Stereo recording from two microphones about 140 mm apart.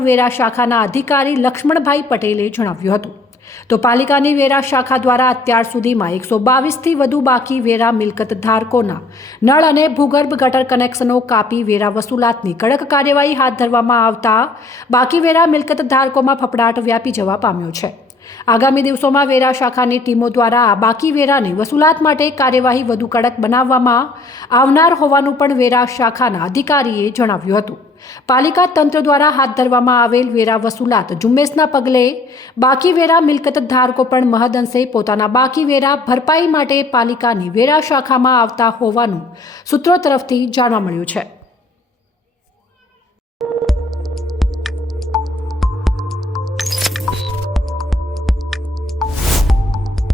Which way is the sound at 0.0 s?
15° left (ahead or behind).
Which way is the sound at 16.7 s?
20° left (ahead or behind).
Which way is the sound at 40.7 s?
15° left (ahead or behind).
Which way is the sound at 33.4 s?
25° left (ahead or behind).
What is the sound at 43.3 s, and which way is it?
Music, centre (ahead or behind).